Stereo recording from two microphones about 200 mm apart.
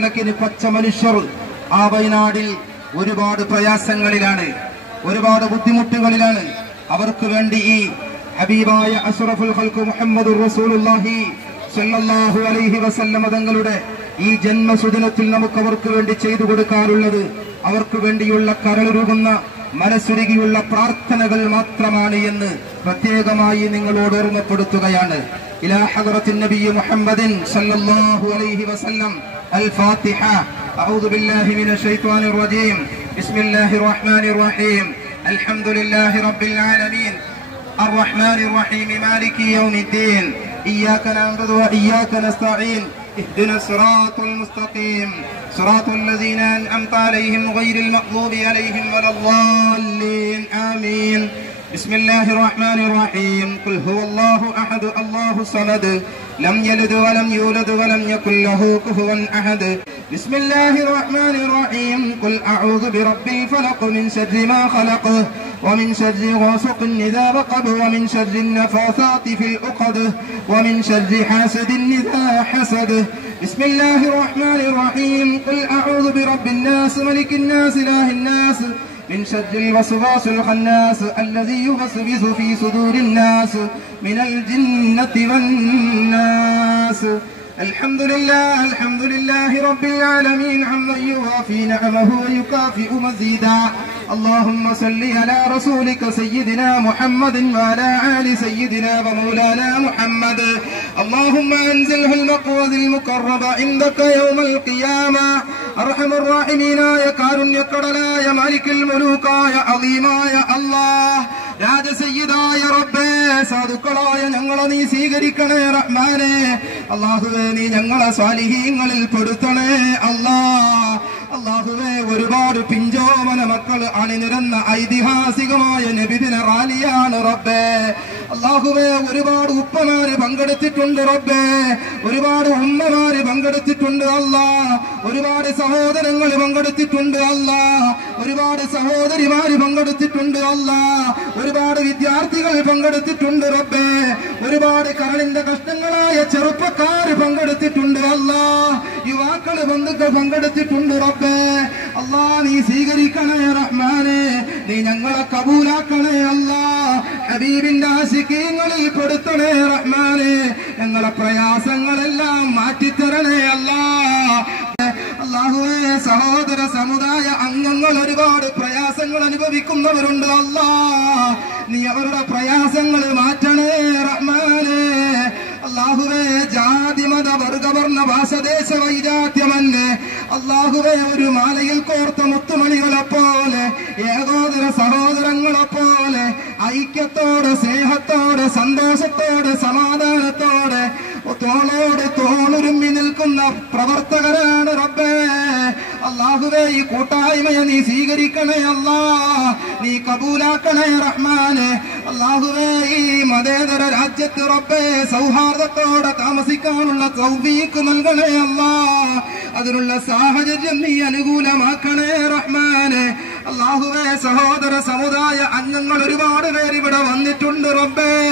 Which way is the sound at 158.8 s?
60° right (ahead or behind).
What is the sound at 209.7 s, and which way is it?
A man's voice, 45° right (ahead or behind).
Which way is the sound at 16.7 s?
55° right (ahead or behind).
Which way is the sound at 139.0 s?
55° right (ahead or behind).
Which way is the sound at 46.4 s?
40° right (ahead or behind).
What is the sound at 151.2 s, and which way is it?
Speech, 40° right (ahead or behind).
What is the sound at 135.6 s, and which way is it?
Speech, 35° right (ahead or behind).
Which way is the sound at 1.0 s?
35° right (ahead or behind).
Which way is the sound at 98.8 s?
35° left (ahead or behind).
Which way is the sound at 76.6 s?
45° right (ahead or behind).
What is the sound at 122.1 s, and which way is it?
Speech, 40° right (ahead or behind).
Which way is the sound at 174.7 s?
40° right (ahead or behind).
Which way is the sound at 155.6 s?
35° right (ahead or behind).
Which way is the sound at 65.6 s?
45° right (ahead or behind).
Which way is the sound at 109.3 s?
60° left (ahead or behind).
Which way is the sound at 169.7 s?
40° right (ahead or behind).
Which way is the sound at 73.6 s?
50° right (ahead or behind).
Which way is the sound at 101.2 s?
40° left (ahead or behind).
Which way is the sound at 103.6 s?
65° left (ahead or behind).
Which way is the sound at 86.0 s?
60° right (ahead or behind).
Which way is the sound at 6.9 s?
30° right (ahead or behind).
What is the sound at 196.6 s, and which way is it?
Music, 35° right (ahead or behind).